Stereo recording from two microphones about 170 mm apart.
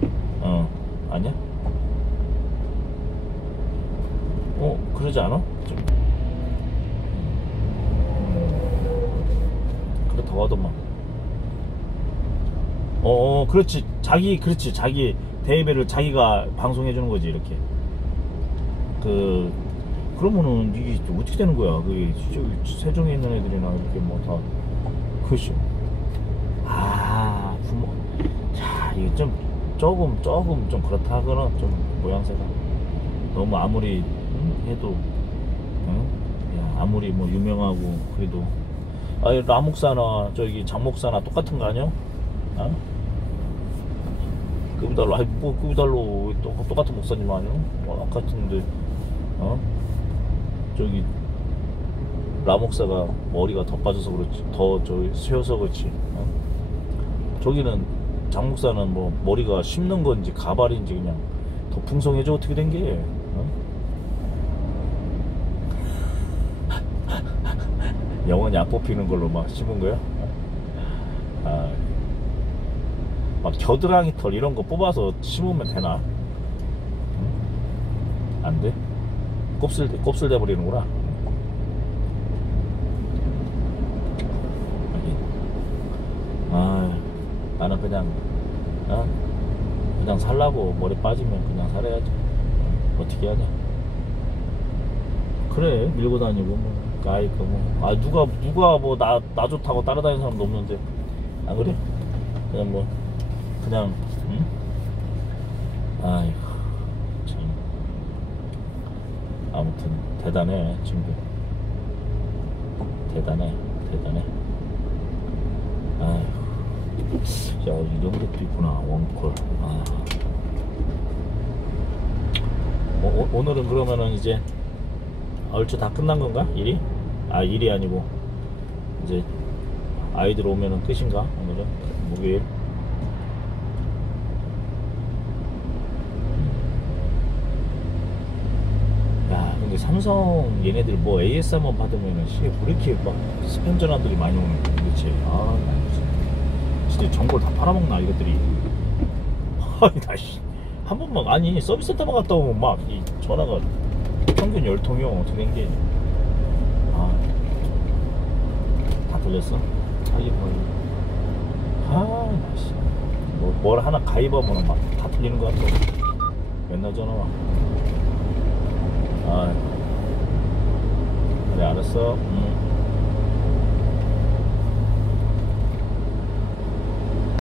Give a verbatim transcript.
어 아니야? 어 그러지 않아? 좀 음, 그렇다고 하더만. 어, 어 그렇지. 자기 그렇지 자기 데이베를 자기가 방송해 주는 거지 이렇게. 그 그러면은 이게 어떻게 되는 거야? 그 세종에 있는 애들이나 이렇게 뭐 다 그렇죠. 아 부모 야 이게 좀 조금 조금 좀 그렇다거나 좀 모양새가 너무 아무리 응? 해도 응? 야, 아무리 뭐 유명하고 그래도 아 라목사나 저기 장목사나 똑같은 거 아니야? 어? 급달로 아이 뭐 급달로 똑같은 목사님 아니야? 뭐 똑같은데 어? 저기 라목사가 머리가 더 빠져서 그렇지 더 저기 세워서 그렇지 어? 저기는 장목사는 뭐 머리가 심는 건지 가발인지 그냥 더 풍성해져 어떻게 된 게 어? 영원히 안 뽑히는 걸로 막 심은 거야? 아, 막 겨드랑이 털 이런 거 뽑아서 심으면 되나? 응? 안 돼? 곱슬, 곱슬 돼버리는구나. 아, 나는 그냥, 어? 그냥 살라고 머리 빠지면 그냥 살아야지. 어떻게 하냐? 그래, 밀고 다니고, 뭐, 아이, 그, 뭐, 아, 누가, 누가 뭐, 나, 나 좋다고 따라다니는 사람도 없는데, 안 그래? 그냥 뭐, 그냥, 응? 아이고, 참. 아무튼, 대단해, 친구. 대단해, 대단해. 아이고. 야, 이런 것도 있구나, 원콜. 아. 어, 어, 오늘은 그러면은 이제, 얼추 다 끝난 건가? 일이? 아, 일이 아니고, 이제, 아이들 오면은 끝인가? 오늘은? 목요일? 야, 근데 삼성 얘네들 뭐 에이에스 한번 받으면은, 씨, 왜 이렇게 막 스팸 전화들이 많이 오는 거야, 도대체. 아, 나 진짜 정보를 다 팔아먹나, 이것들이. 아니, 나, 씨. 한 번만, 아니, 서비스 센터만 갔다 오면 막, 이 전화가 평균 열 통이요. 어떻게 된 게. 아, 다 들렸어? 하긴 뭐. 아, 나, 씨. 뭐, 뭘 하나 가입하면 막 다 틀리는 거 같아. 맨날 전화 와. 아, 그래, 알았어. 음.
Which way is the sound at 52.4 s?
25° left (ahead or behind).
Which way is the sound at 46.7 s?
30° left (ahead or behind).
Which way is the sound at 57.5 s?
30° left (ahead or behind).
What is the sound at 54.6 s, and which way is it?
Speech, 35° left (ahead or behind).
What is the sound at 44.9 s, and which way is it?
Speech, 30° left (ahead or behind).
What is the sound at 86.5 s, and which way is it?
Speech, 35° left (ahead or behind).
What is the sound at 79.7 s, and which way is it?
Speech, 30° left (ahead or behind).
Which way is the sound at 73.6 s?
30° left (ahead or behind).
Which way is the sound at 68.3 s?
30° left (ahead or behind).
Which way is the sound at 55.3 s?
20° left (ahead or behind).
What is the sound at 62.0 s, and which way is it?
Speech, 25° left (ahead or behind).